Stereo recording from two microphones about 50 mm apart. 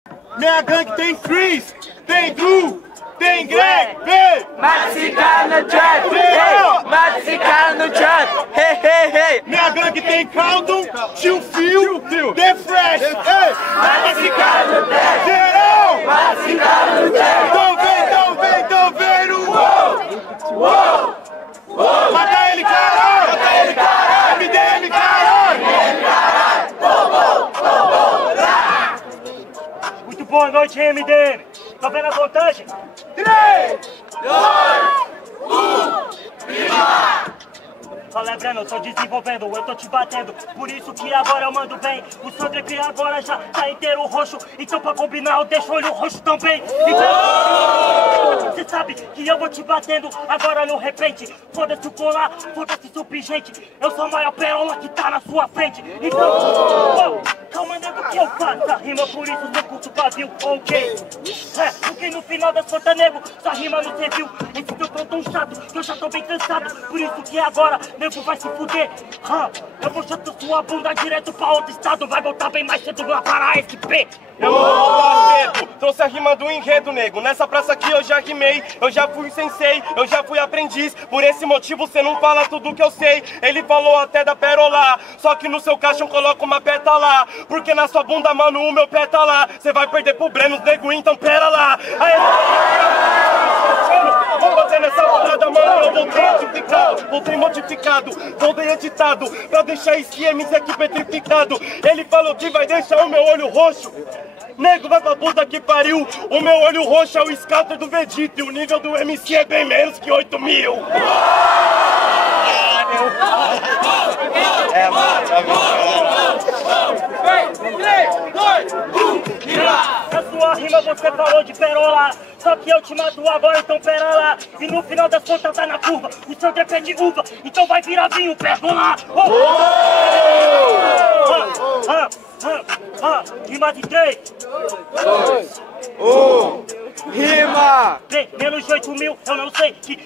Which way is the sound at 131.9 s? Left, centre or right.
Centre.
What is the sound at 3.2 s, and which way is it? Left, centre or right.
A man's voice, centre.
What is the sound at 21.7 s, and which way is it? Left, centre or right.
Speech, left.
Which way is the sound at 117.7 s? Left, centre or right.
Centre.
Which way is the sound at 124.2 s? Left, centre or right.
Centre.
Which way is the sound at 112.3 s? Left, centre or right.
Left.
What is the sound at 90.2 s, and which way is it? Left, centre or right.
A man's voice, centre.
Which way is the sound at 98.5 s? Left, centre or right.
Right.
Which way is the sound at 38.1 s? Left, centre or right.
Centre.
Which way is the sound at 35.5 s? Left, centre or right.
Left.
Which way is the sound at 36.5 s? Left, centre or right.
Left.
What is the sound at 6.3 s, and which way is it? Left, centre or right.
A man's voice, right.